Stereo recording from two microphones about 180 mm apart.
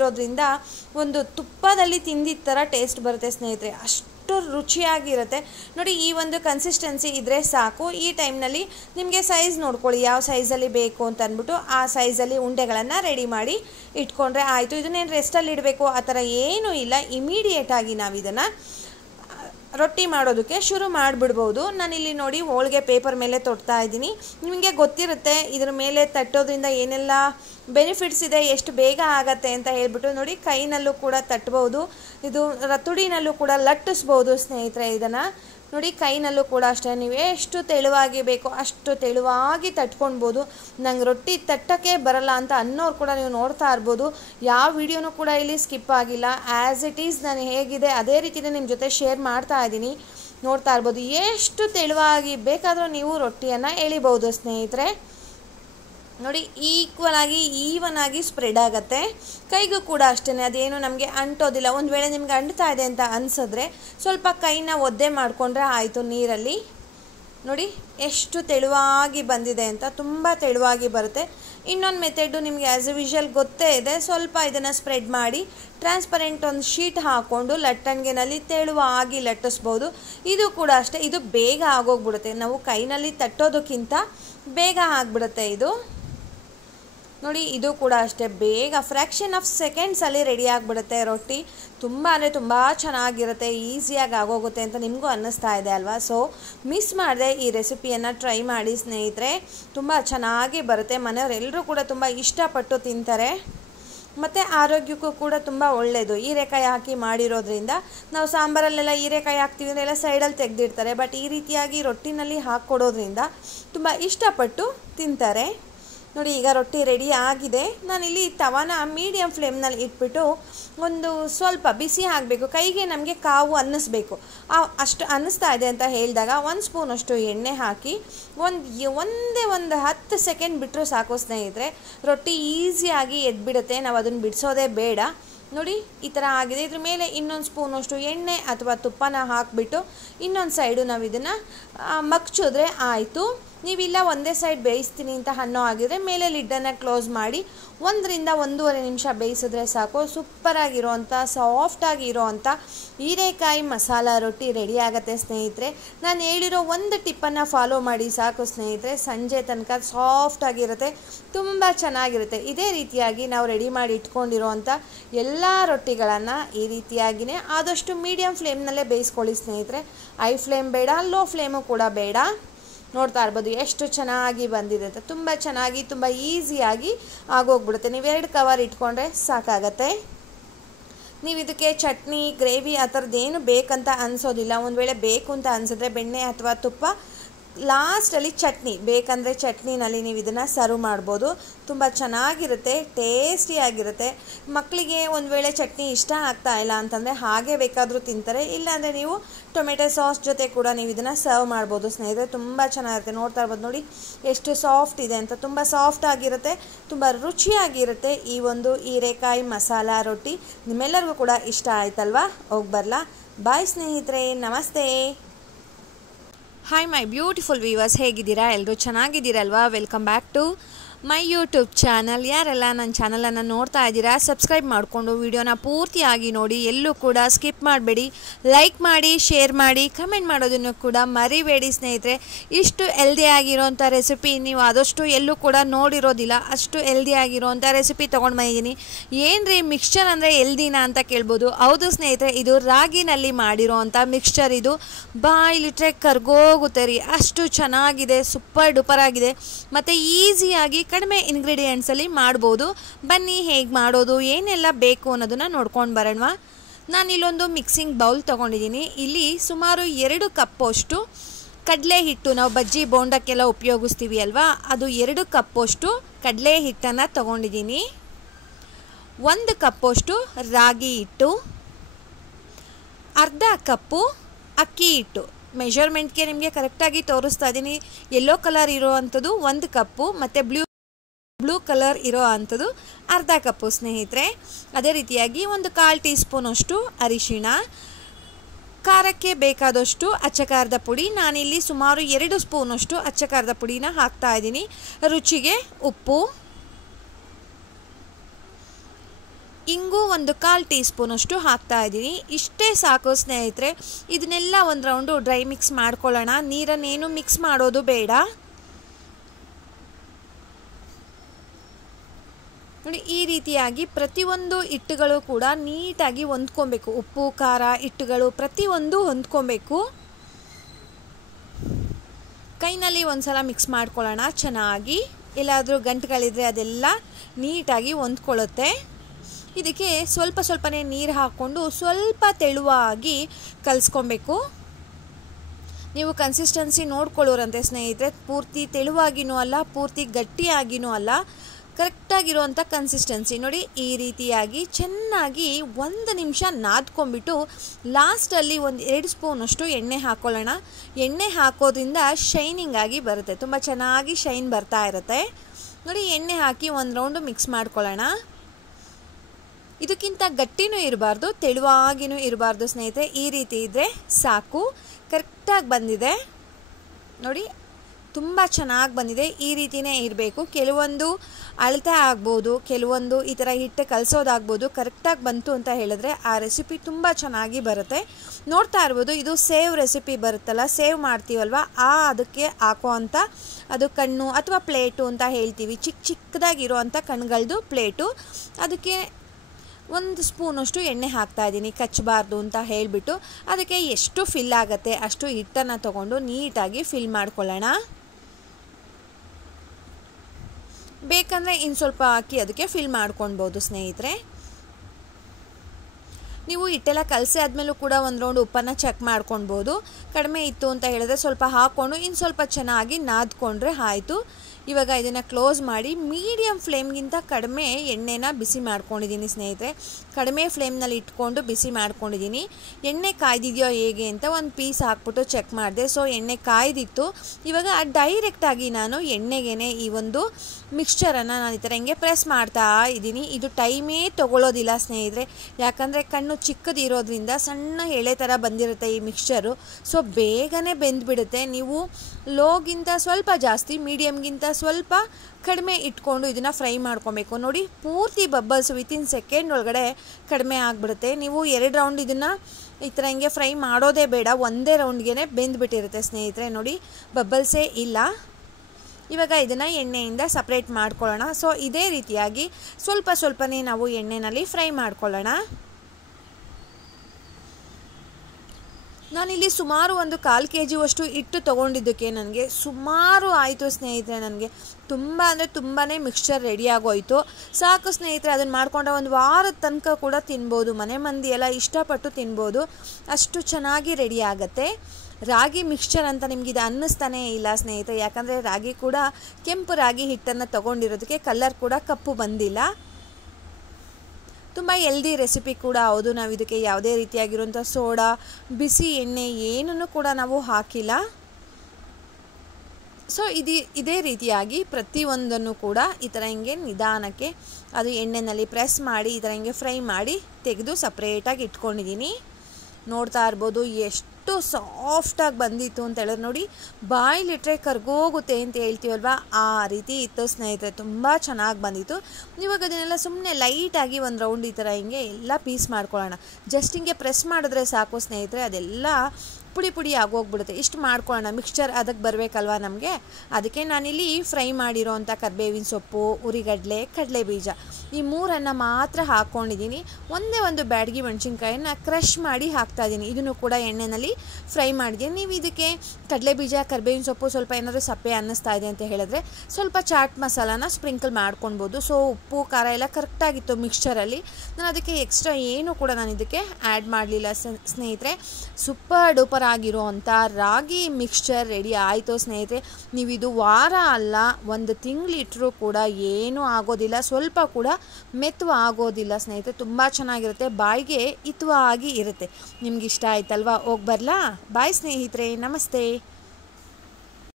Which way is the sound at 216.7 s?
35° left (ahead or behind).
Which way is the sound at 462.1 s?
25° left (ahead or behind).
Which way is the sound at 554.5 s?
20° left (ahead or behind).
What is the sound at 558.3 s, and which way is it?
Speech, 15° left (ahead or behind).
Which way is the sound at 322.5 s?
30° left (ahead or behind).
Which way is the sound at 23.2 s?
15° left (ahead or behind).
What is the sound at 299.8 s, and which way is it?
Speech, 35° left (ahead or behind).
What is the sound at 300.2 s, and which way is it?
A woman's voice, 35° left (ahead or behind).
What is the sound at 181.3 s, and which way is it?
A woman's voice, 10° left (ahead or behind).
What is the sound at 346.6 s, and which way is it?
A woman's voice, 25° left (ahead or behind).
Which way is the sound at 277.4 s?
35° left (ahead or behind).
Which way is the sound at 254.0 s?
40° left (ahead or behind).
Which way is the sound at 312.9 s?
30° left (ahead or behind).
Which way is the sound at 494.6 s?
20° left (ahead or behind).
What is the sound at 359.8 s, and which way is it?
A woman's voice, 25° left (ahead or behind).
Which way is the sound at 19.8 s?
5° left (ahead or behind).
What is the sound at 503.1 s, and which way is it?
A woman's voice, 25° left (ahead or behind).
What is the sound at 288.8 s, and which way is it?
Speech, 35° left (ahead or behind).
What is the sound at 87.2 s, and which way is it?
A woman's voice, 5° left (ahead or behind).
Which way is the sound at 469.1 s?
30° left (ahead or behind).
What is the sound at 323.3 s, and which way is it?
A woman's voice, 30° left (ahead or behind).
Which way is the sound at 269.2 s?
35° left (ahead or behind).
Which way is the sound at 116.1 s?
15° left (ahead or behind).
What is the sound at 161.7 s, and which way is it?
A woman's voice, 10° left (ahead or behind).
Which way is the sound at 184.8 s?
10° left (ahead or behind).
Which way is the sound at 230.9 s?
35° left (ahead or behind).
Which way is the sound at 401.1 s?
30° left (ahead or behind).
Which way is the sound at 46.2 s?
10° left (ahead or behind).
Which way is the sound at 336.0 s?
30° left (ahead or behind).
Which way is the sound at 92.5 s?
5° left (ahead or behind).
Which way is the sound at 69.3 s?
5° left (ahead or behind).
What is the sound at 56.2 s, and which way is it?
A woman's voice, 5° left (ahead or behind).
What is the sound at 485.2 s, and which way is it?
A woman's voice, 20° left (ahead or behind).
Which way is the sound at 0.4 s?
5° left (ahead or behind).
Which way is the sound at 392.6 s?
30° left (ahead or behind).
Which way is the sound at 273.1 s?
35° left (ahead or behind).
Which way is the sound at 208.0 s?
15° left (ahead or behind).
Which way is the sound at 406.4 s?
25° left (ahead or behind).